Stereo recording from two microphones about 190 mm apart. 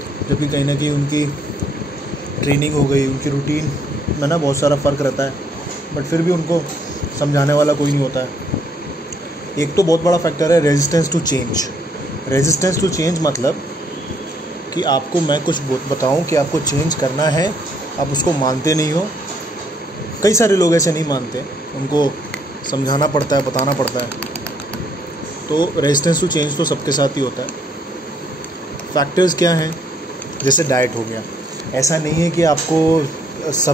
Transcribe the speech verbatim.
जबकि कहीं ना कहीं उनकी ट्रेनिंग हो गई, उनकी रूटीन में ना बहुत सारा फ़र्क रहता है, बट फिर भी उनको समझाने वाला कोई नहीं होता है। एक तो बहुत बड़ा फैक्टर है resistance to change. Resistance to change मतलब कि आपको मैं कुछ बताऊं कि आपको चेंज करना है, आप उसको मानते नहीं हो। कई सारे लोग ऐसे नहीं मानते, उनको समझाना पड़ता है, बताना पड़ता है। तो रेजिस्टेंस टू चेंज तो सबके साथ ही होता है। फैक्टर्स क्या हैं? जैसे डाइट हो गया। ऐसा नहीं है कि आपको सब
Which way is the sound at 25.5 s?
20° left (ahead or behind).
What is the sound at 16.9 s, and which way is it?
Speech, 20° left (ahead or behind).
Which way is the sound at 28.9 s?
20° left (ahead or behind).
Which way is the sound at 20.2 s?
15° left (ahead or behind).